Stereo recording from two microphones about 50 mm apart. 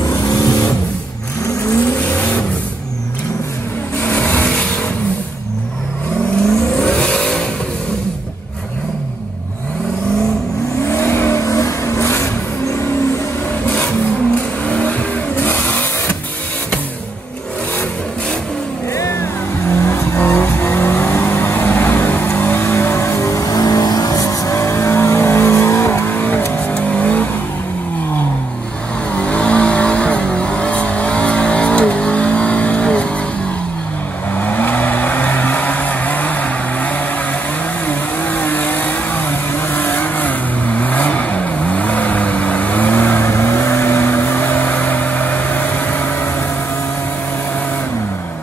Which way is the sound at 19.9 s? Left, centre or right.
Left.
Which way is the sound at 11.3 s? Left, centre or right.
Left.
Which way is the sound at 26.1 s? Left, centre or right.
Left.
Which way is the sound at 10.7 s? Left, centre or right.
Left.